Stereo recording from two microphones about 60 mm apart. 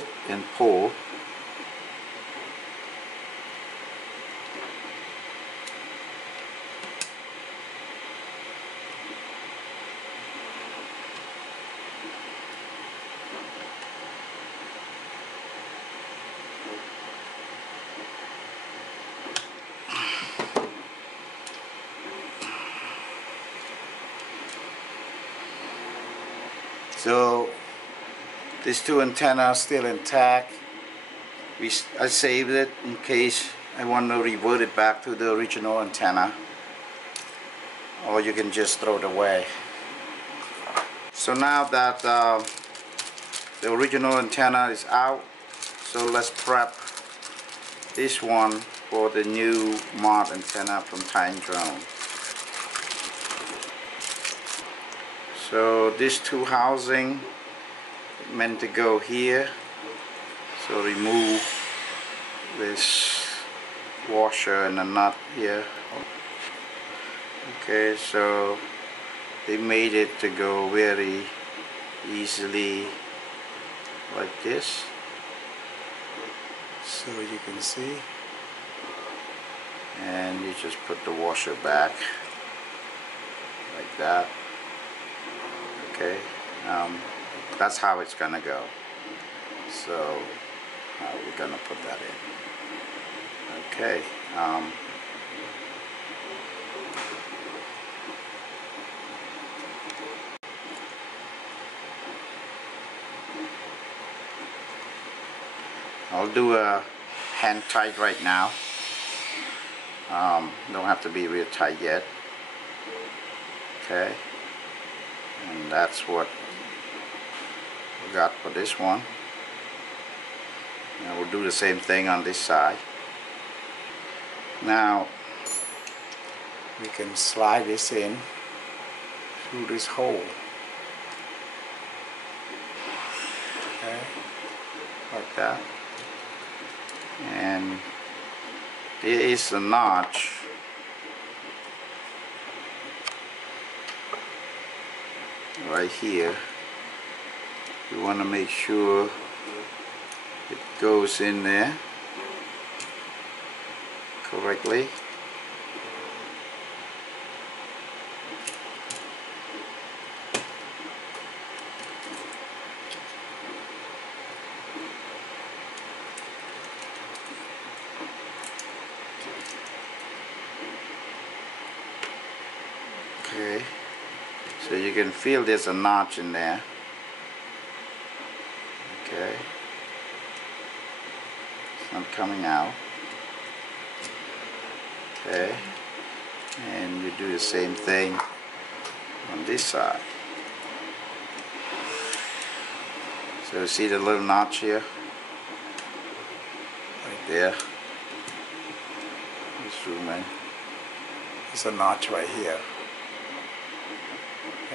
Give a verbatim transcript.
and pull. So these two antennas are still intact. We, I saved it in case I want to revert it back to the original antenna, or you can just throw it away. So now that uh, the original antenna is out, so let's prep this one for the new mod antenna from Time Drone. So these two housing meant to go here, so remove this washer and the nut here. Okay, so they made it to go very easily like this, so you can see, and you just put the washer back like that. Okay, um, that's how it's gonna go. So how we're gonna put that in. Okay, um, I'll do a hand tight right now. Um, don't have to be real tight yet. Okay. And that's what we got for this one. Now we'll do the same thing on this side. Now we can slide this in through this hole. Okay, like that. And there is a notch right here. You want to make sure it goes in there correctly. Okay. So you can feel there's a notch in there. Okay. It's not coming out. Okay. And you do the same thing on this side. So see the little notch here? Right there. Let's zoom in. There's a notch right here.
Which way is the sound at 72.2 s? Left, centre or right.
Centre.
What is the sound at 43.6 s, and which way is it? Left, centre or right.
Speech, centre.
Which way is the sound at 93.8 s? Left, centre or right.
Centre.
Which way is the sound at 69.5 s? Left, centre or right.
Centre.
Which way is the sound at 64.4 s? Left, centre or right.
Centre.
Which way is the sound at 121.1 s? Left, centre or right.
Centre.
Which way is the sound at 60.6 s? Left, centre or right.
Centre.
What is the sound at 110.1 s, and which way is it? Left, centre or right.
Speech, centre.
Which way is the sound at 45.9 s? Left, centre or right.
Centre.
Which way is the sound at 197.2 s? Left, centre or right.
Centre.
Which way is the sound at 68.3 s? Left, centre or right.
Centre.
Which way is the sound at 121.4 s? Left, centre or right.
Centre.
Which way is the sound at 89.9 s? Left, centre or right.
Centre.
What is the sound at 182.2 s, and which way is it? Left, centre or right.
Speech, centre.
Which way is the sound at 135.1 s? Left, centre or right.
Centre.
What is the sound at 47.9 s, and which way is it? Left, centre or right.
Speech, centre.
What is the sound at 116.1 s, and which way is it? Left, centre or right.
Speech, left.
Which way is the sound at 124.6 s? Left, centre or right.
Centre.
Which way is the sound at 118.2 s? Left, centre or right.
Centre.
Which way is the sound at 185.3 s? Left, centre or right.
Centre.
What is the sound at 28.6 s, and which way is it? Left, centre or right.
Speech, centre.